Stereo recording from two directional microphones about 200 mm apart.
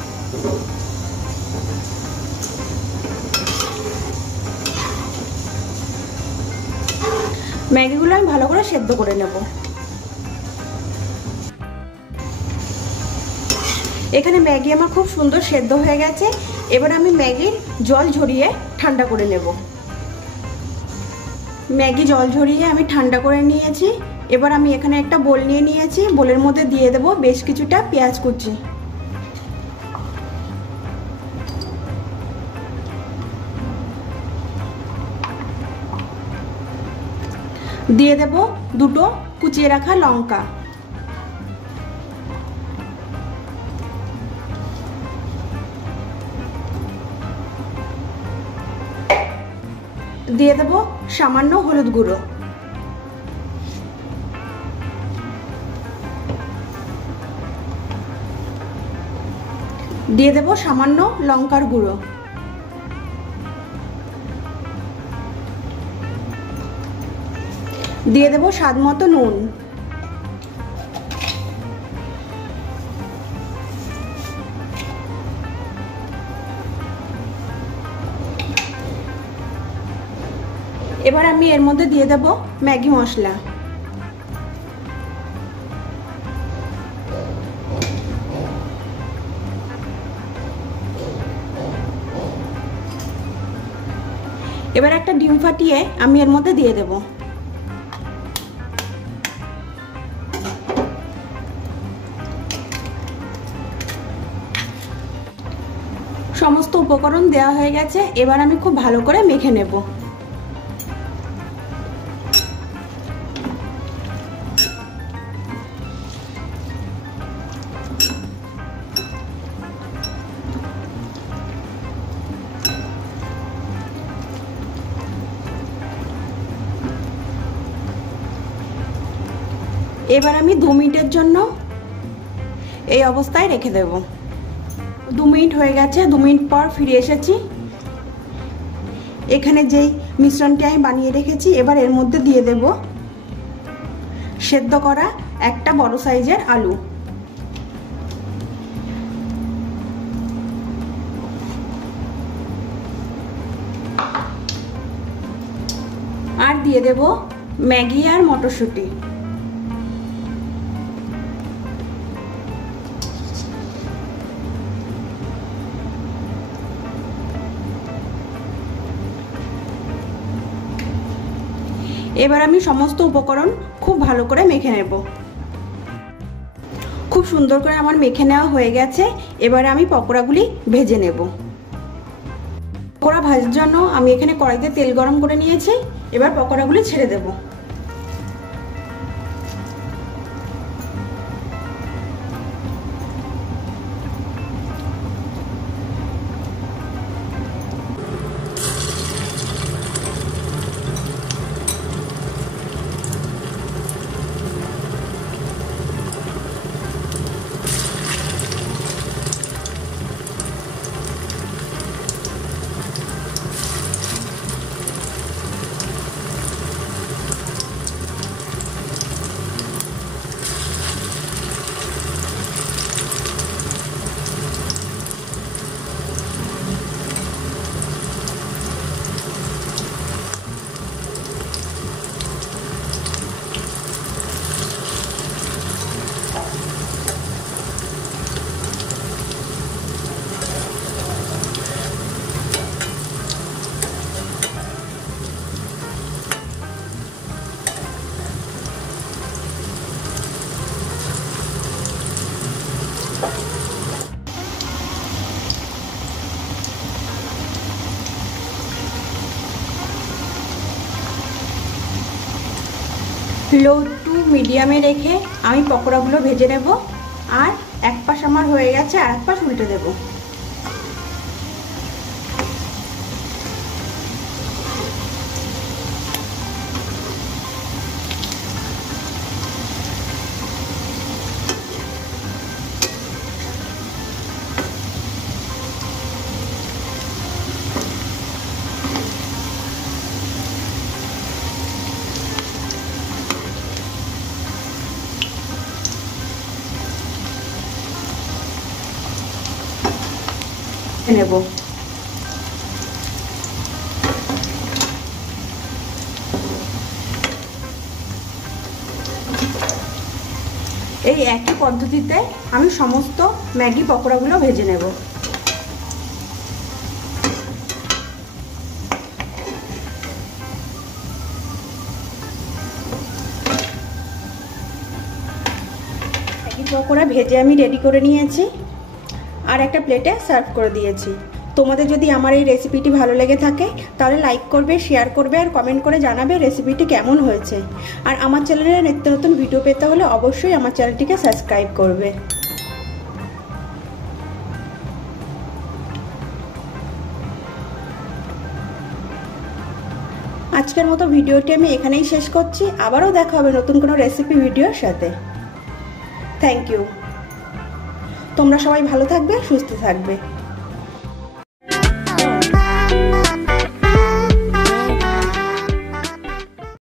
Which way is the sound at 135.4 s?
60° left (ahead or behind).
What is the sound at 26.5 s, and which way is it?
A woman's voice, 60° left (ahead or behind).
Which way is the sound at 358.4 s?
40° left (ahead or behind).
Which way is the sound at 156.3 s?
55° left (ahead or behind).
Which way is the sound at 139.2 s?
60° left (ahead or behind).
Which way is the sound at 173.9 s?
60° left (ahead or behind).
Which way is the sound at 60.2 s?
60° left (ahead or behind).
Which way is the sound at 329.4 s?
40° left (ahead or behind).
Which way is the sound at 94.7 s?
60° left (ahead or behind).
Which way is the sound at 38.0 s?
60° left (ahead or behind).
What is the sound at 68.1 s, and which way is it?
A woman's voice, 60° left (ahead or behind).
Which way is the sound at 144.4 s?
60° left (ahead or behind).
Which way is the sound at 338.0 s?
40° left (ahead or behind).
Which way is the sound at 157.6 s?
60° left (ahead or behind).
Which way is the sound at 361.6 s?
Centre (ahead or behind).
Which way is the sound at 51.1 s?
55° left (ahead or behind).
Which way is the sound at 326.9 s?
40° left (ahead or behind).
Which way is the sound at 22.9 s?
60° left (ahead or behind).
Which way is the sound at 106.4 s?
55° left (ahead or behind).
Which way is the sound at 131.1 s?
60° left (ahead or behind).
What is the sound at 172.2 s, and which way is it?
A woman's voice, 60° left (ahead or behind).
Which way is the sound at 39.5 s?
60° left (ahead or behind).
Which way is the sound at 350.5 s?
40° left (ahead or behind).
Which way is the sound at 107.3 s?
55° left (ahead or behind).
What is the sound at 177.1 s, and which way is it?
A woman's voice, 55° left (ahead or behind).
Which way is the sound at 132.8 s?
55° left (ahead or behind).